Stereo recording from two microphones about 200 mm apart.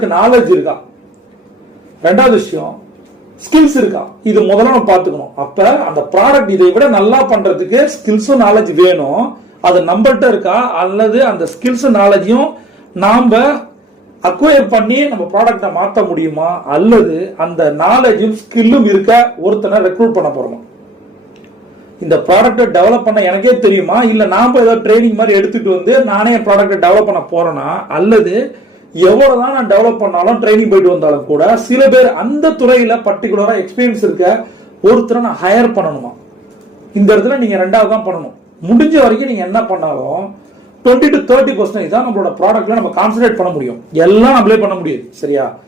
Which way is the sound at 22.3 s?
25° right (ahead or behind).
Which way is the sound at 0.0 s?
20° right (ahead or behind).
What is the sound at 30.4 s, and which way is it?
A man's voice, 20° right (ahead or behind).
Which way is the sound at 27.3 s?
5° right (ahead or behind).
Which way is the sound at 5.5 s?
25° right (ahead or behind).